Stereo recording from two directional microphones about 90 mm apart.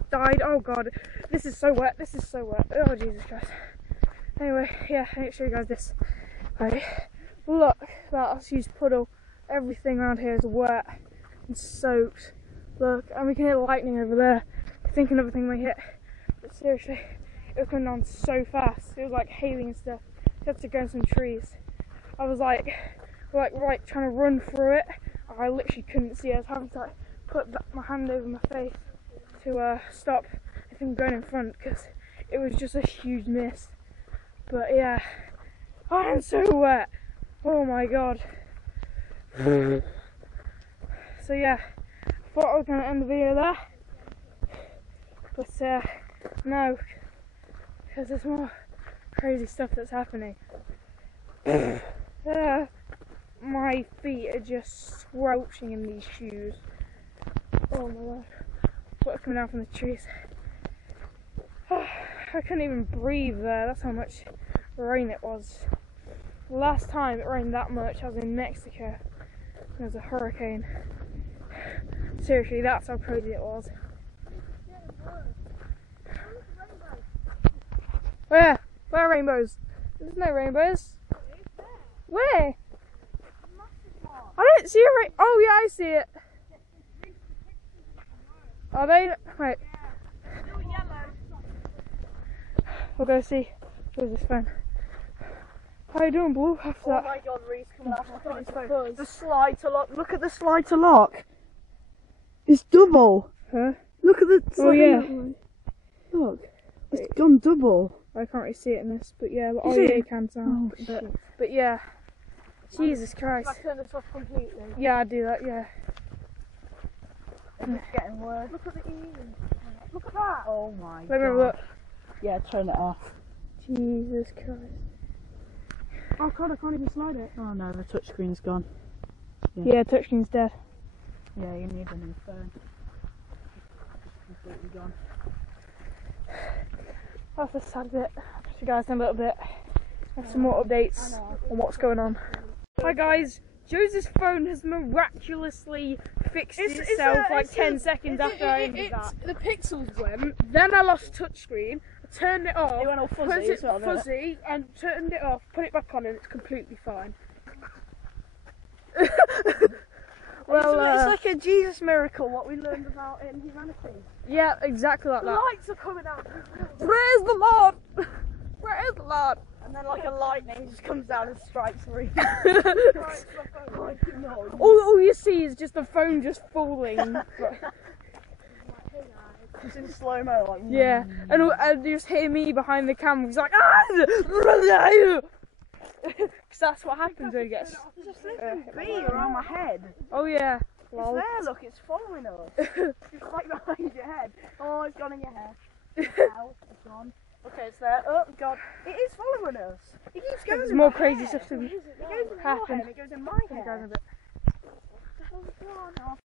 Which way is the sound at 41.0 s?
10° right (ahead or behind).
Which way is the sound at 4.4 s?
30° right (ahead or behind).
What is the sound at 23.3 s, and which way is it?
A woman's voice, 10° right (ahead or behind).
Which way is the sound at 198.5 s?
10° right (ahead or behind).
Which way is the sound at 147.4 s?
20° right (ahead or behind).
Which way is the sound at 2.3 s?
20° right (ahead or behind).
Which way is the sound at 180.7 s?
15° right (ahead or behind).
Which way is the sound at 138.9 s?
50° right (ahead or behind).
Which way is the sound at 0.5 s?
35° right (ahead or behind).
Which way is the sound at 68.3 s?
15° right (ahead or behind).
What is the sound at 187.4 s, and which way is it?
Speech, 45° right (ahead or behind).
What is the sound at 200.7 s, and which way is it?
Speech, 55° right (ahead or behind).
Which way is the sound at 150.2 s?
25° right (ahead or behind).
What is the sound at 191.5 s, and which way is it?
Speech, 20° right (ahead or behind).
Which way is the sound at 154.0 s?
10° left (ahead or behind).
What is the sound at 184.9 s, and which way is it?
Speech, 45° right (ahead or behind).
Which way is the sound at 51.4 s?
5° right (ahead or behind).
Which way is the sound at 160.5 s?
40° right (ahead or behind).